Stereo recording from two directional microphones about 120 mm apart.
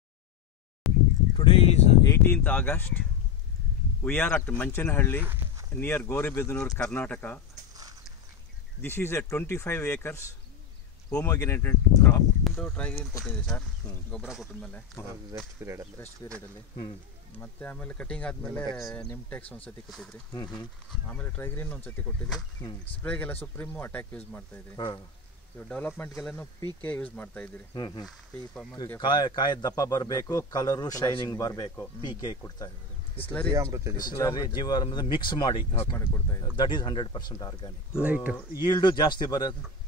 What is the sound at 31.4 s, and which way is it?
A man's voice, 30° left (ahead or behind).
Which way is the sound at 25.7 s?
15° left (ahead or behind).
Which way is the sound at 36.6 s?
40° left (ahead or behind).